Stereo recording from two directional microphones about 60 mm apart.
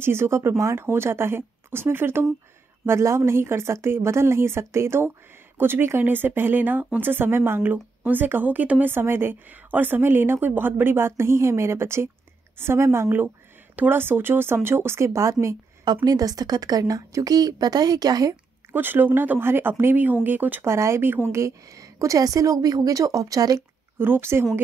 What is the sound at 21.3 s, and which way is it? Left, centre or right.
A woman's voice, right.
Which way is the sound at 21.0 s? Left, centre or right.
Right.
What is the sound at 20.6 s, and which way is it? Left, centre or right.
Speech, right.